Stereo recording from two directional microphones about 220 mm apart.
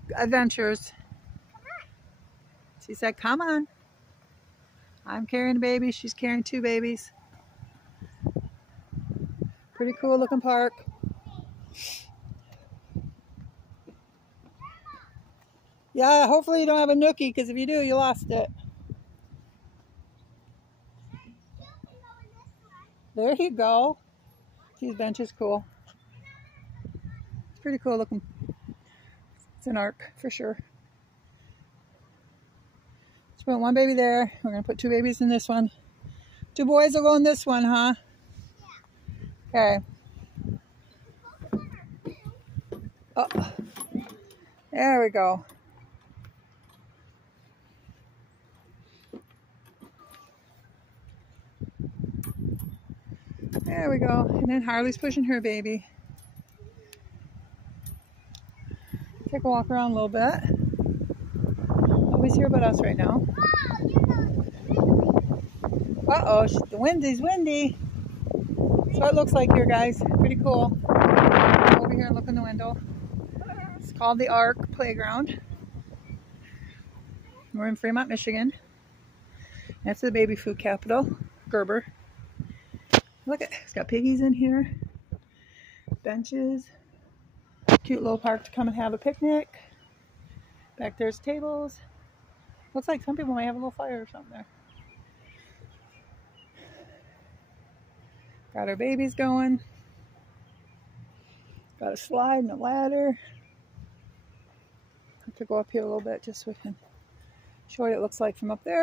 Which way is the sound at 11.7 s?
30° left (ahead or behind).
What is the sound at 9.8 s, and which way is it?
Speech, 20° left (ahead or behind).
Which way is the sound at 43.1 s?
20° right (ahead or behind).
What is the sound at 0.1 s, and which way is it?
Speech, 10° right (ahead or behind).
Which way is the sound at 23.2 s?
35° left (ahead or behind).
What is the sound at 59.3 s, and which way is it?
Speech, 15° right (ahead or behind).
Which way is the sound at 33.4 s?
20° right (ahead or behind).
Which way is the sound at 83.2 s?
5° left (ahead or behind).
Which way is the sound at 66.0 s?
10° right (ahead or behind).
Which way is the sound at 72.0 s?
20° right (ahead or behind).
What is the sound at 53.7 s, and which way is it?
Speech, centre (ahead or behind).